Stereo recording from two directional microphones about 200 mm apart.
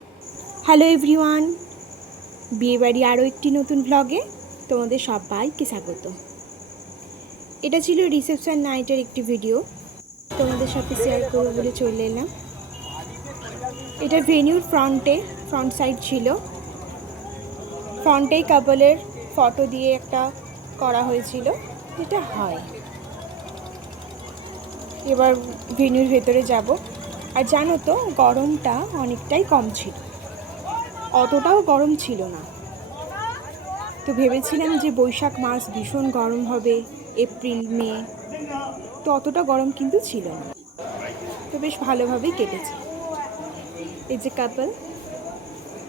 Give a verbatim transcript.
Hello everyone, বিয়েবাড়ি আরও একটি নতুন ব্লগে তোমাদের সবাইকে স্বাগত। এটা ছিল রিসেপশন নাইটের একটি ভিডিও, তোমাদের সাথে শেয়ার করবো বলে চলে এলাম। এটা ভেনিউর ফ্রন্টে ফ্রন্ট সাইড ছিল, ফ্রন্টেই কাপলের ফটো দিয়ে একটা করা হয়েছিল, যেটা হয়। এবার ভেনিউর ভেতরে যাব। আর জানো তো, গরমটা অনেকটাই কম ছিল, অতটাও গরম ছিল না। তো ভেবেছিলাম যে বৈশাখ মাস ভীষণ গরম হবে, এপ্রিল মে, তো অতটা গরম কিন্তু ছিল না। তো বেশ ভালোভাবেই কেটেছে। এই যে কাপল,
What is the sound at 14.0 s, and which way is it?
Speech, 45° right (ahead or behind).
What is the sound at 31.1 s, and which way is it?
Speech, 40° right (ahead or behind).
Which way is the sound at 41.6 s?
40° right (ahead or behind).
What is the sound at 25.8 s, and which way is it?
Speech, 40° right (ahead or behind).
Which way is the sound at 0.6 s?
30° right (ahead or behind).